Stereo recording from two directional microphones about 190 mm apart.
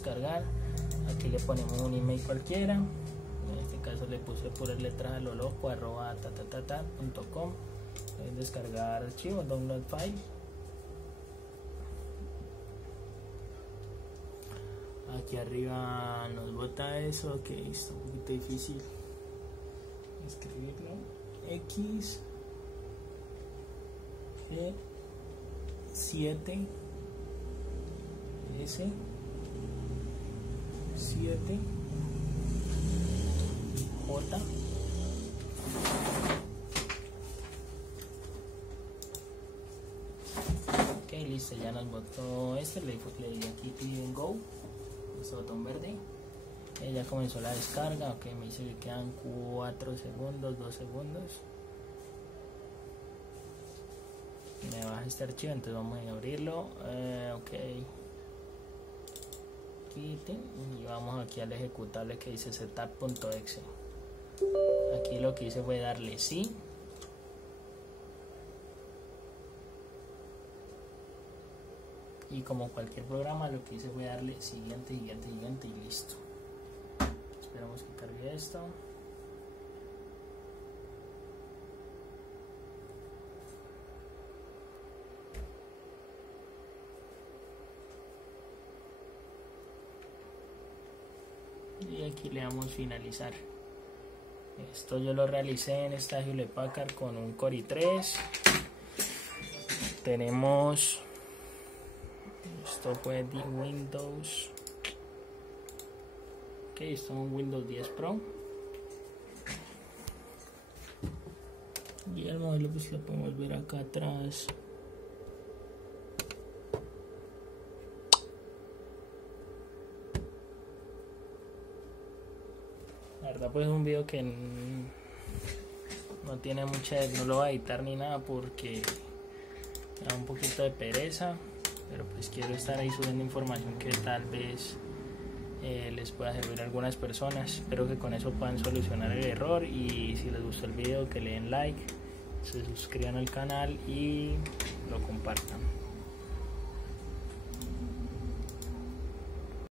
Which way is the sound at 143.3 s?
5° left (ahead or behind).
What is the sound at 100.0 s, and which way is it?
Speech, 5° right (ahead or behind).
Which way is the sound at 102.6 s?
5° right (ahead or behind).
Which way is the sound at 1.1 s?
10° left (ahead or behind).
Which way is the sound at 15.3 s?
10° left (ahead or behind).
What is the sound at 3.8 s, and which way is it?
Speech, 10° left (ahead or behind).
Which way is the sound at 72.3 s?
10° left (ahead or behind).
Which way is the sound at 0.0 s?
5° left (ahead or behind).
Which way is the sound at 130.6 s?
Centre (ahead or behind).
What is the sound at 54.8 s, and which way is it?
Speech, 5° left (ahead or behind).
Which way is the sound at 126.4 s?
5° left (ahead or behind).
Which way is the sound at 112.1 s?
45° right (ahead or behind).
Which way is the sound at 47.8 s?
5° left (ahead or behind).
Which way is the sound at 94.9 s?
5° right (ahead or behind).